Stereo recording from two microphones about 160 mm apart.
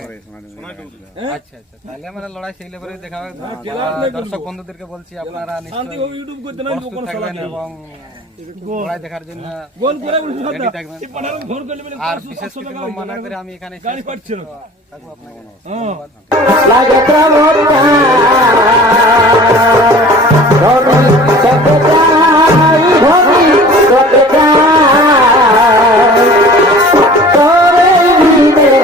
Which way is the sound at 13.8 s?
50° right (ahead or behind).